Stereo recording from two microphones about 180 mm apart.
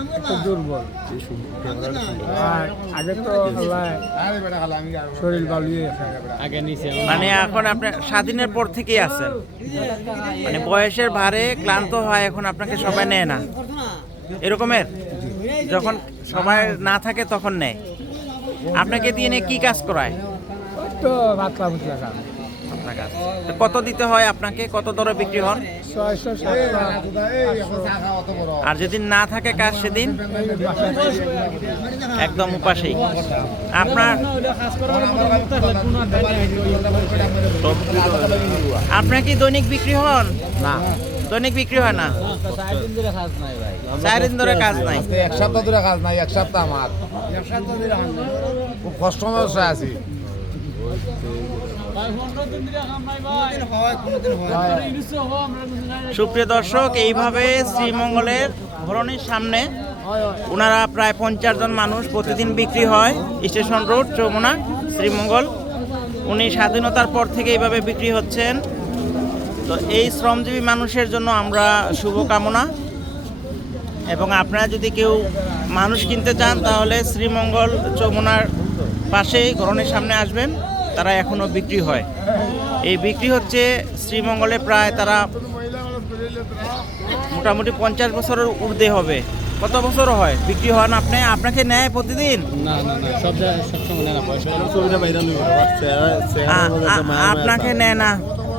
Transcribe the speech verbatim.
দুর্বল। আগে তো শরীর ভালো আগে নিচে, মানে এখন আপনার স্বাধীনের পর থেকেই আছেন, মানে বয়সের ভারে ক্লান্ত হয়, এখন আপনাকে সবাই নেয় না এরকমের, যখন সবাই না থাকে তখন নেয়। আপনাকে দিয়ে নিয়ে কি কাজ করায়? তো পাতলা পাতলা কাজ। পাতলা কাজ কত দিতে হয় আপনাকে? কত দরে বিক্রি হন? ছয়শো সাতশো। আর যেদিন না থাকে কাজ সেদিন একদম উপাসেই। আপনার আপনার কি দৈনিক বিক্রি হন? না, দৈনিক বিক্রি হয় না। চার দিন ধরে কাজ নাই, এক সপ্তাহ ধরে কাজ নাই। এক সপ্তাহ আমার খুব কষ্ট সমস্যা আছি। সুপ্রিয় দর্শক, এইভাবে শ্রীমঙ্গলের ধরনের সামনে ওনারা প্রায় পঞ্চাশ জন মানুষ প্রতিদিন বিক্রি হয়। Station road, Jamuna, Sreemangal. উনি স্বাধীনতার পর থেকে এইভাবে বিক্রি হচ্ছেন। তো এই শ্রমজীবী মানুষের জন্য আমরা শুভকামনা, এবং আপনারা যদি কেউ মানুষ কিনতে চান তাহলে শ্রীমঙ্গল যমুনার পাশেই ঘরনের সামনে আসবেন, তারা এখনও বিক্রি হয়। এই বিক্রি হচ্ছে শ্রীমঙ্গলে প্রায় তারা মোটামুটি পঞ্চাশ বছরের ঊর্ধ্বে হবে। কত বছর হয় বিক্রি হন আপনি? আপনাকে নেয় প্রতিদিন? আপনাকে নেয় না,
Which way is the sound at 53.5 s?
75° left (ahead or behind).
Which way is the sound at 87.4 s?
5° left (ahead or behind).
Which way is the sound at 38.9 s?
Centre (ahead or behind).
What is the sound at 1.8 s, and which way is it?
Speech, 90° left.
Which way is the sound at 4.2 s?
70° left (ahead or behind).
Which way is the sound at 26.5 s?
75° left (ahead or behind).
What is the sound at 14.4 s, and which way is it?
A man's voice, 10° left (ahead or behind).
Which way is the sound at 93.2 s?
45° right (ahead or behind).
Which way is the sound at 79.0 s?
Centre (ahead or behind).